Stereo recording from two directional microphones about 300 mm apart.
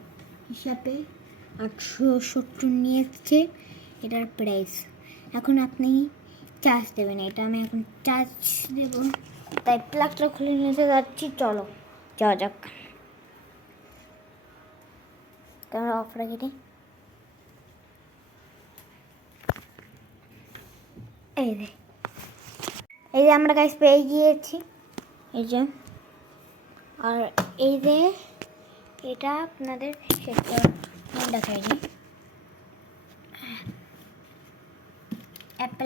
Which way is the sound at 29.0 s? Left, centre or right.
Centre.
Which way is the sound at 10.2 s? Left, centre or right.
Centre.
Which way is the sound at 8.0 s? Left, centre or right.
Left.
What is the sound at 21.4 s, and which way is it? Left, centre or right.
Speech, centre.